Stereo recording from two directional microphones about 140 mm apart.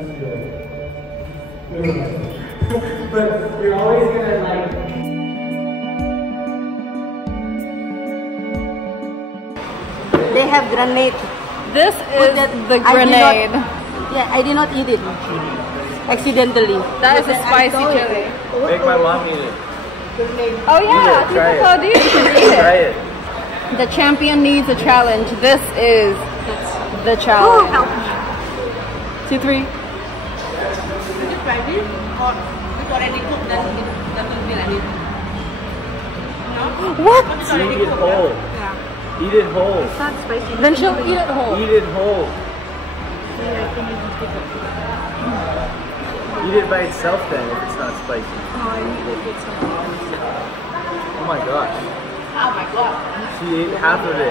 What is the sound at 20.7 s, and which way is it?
A woman's voice, 55° left (ahead or behind).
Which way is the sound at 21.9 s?
55° right (ahead or behind).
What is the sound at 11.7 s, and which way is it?
Speech, 60° left (ahead or behind).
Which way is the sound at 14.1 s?
35° left (ahead or behind).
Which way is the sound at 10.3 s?
20° left (ahead or behind).